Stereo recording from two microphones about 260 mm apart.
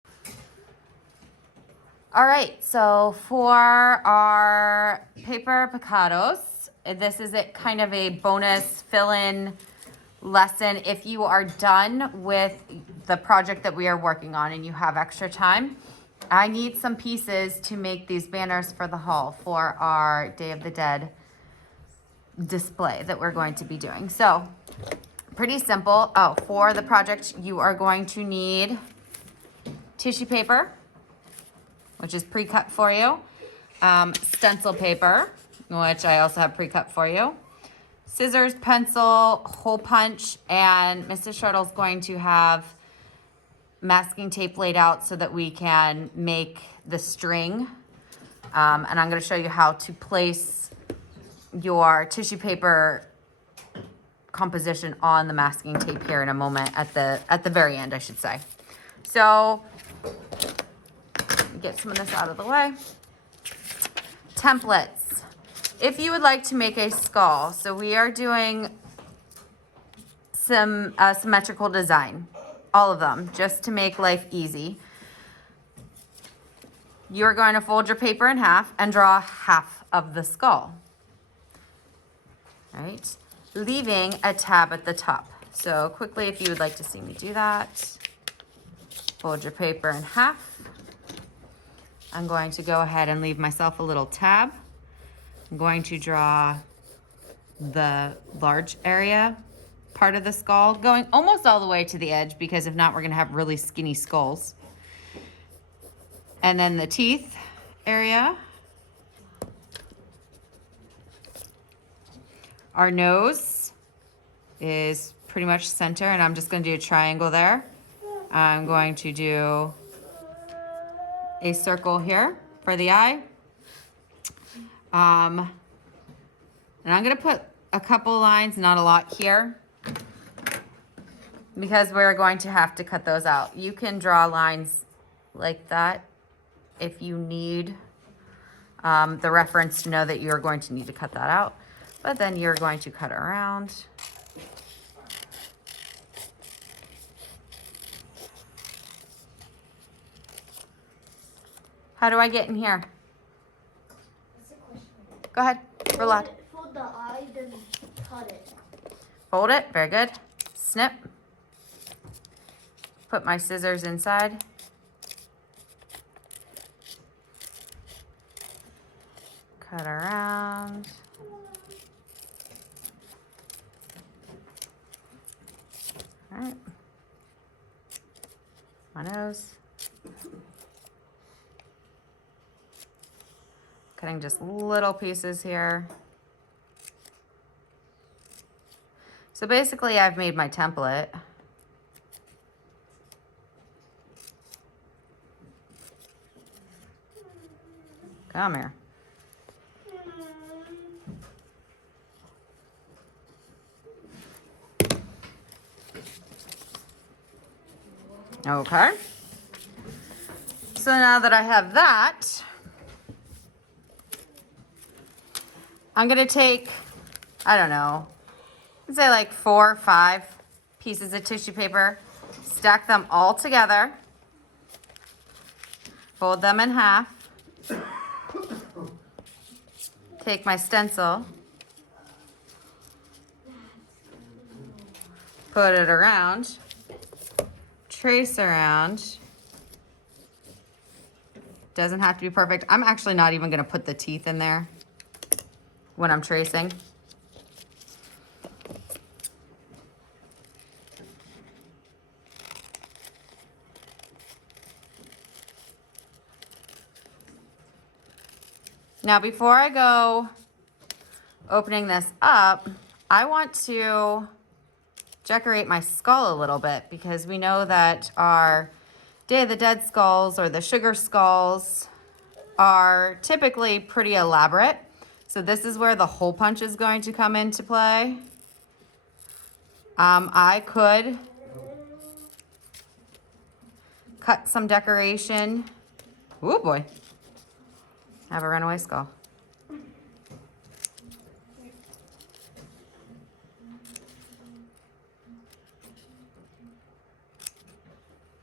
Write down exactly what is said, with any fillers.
All right, so for our paper picados, this is a kind of a bonus fill-in lesson if you are done with the project that we are working on and you have extra time. I need some pieces to make these banners for the hall for our Day of the Dead display that we're going to be doing. So pretty simple. Oh, for the project, you are going to need tissue paper, which is pre-cut for you, um, stencil paper, which I also have pre-cut for you, scissors, pencil, hole punch, and Missus Shirtle's going to have masking tape laid out so that we can make the string. Um, and I'm going to show you how to place your tissue paper composition on the masking tape here in a moment at the at the very end, I should say. So get some of this out of the way. Templates. If you would like to make a skull, so we are doing some uh, symmetrical design, all of them, just to make life easy. You're going to fold your paper in half and draw half of the skull, right? Leaving a tab at the top. So quickly, if you would like to see me do that, fold your paper in half. I'm going to go ahead and leave myself a little tab. I'm going to draw the large area part of the skull, going almost all the way to the edge, because if not, we're gonna have really skinny skulls. And then the teeth area, our nose is pretty much center, and I'm just gonna do a triangle there. I'm going to do a circle here for the eye. Um, and I'm gonna put a couple lines, not a lot here, because we're going to have to cut those out. You can draw lines like that if you need um, the reference to know that you're going to need to cut that out, but then you're going to cut around. How do I get in here? That's a question. Go ahead, we're loud. Fold the eye, then cut it. Fold it, very good. Snip. Put my scissors inside. Cut around. All right. My nose. Cutting just little pieces here. So basically I've made my template. Come here. Okay. So now that I have that, I'm gonna take, I don't know, I'd say like four or five pieces of tissue paper, stack them all together, fold them in half, take my stencil, put it around, trace around. Doesn't have to be perfect. I'm actually not even gonna put the teeth in there when I'm tracing. Now, before I go opening this up, I want to decorate my skull a little bit, because we know that our Day of the Dead skulls, or the sugar skulls, are typically pretty elaborate. So this is where the hole punch is going to come into play. Um, I could cut some decoration. Oh boy. I have a runaway skull.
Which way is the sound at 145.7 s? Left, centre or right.
Left.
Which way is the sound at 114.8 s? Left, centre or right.
Left.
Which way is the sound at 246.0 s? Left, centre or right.
Centre.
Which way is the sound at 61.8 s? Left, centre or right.
Left.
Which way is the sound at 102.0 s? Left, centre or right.
Left.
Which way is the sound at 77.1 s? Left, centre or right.
Centre.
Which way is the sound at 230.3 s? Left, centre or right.
Centre.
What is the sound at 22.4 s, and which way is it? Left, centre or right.
Speech, centre.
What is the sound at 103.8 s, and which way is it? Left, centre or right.
A woman's voice, left.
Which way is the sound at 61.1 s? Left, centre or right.
Left.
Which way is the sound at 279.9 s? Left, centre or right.
Centre.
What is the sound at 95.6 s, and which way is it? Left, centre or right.
A woman's voice, left.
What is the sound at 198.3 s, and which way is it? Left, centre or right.
A woman's voice, centre.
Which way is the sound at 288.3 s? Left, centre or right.
Centre.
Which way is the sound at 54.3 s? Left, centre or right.
Centre.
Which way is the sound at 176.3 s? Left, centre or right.
Centre.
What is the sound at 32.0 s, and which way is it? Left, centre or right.
A woman's voice, centre.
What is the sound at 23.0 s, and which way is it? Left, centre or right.
A woman's voice, centre.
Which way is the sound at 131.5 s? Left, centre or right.
Centre.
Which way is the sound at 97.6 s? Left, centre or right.
Left.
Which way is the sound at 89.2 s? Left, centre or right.
Centre.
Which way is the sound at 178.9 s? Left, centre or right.
Centre.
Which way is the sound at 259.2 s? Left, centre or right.
Centre.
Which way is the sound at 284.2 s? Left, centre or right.
Centre.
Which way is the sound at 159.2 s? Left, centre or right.
Centre.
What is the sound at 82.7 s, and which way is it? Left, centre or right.
A woman's voice, centre.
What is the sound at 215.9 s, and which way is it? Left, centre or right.
A woman's voice, centre.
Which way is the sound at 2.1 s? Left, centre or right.
Centre.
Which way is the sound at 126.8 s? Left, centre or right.
Left.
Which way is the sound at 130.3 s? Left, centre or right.
Left.